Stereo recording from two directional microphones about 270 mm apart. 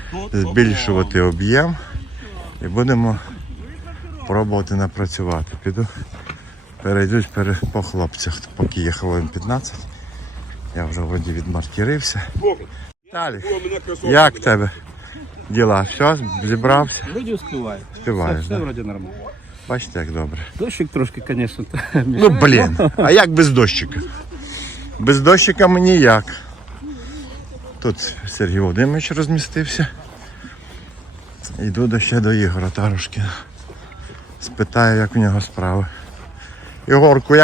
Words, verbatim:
збільшувати об'єм і будемо пробувати напрацювати. Піду, перейдуть по хлопцях, поки є хвилин п'ятнадцять. Я вже вроді відмаркірився. Далі, як в тебе діла? Все, зібрався? Вроді успіваю. Співаєш, все, да? Все вроді нормально. Бачите, як добре. Дощик трошки, звісно, мішає. Ну, блін, а як без дощика? Без дощика ми ніяк. Тут Сергій Володимирович розмістився. Йду до ще до Ігора Тарошкіна. Спитаю, як у нього справи. Ігорку, як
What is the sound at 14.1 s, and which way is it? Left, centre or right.
Speech, centre.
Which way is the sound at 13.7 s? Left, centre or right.
Left.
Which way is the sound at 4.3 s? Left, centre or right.
Centre.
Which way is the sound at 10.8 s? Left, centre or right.
Centre.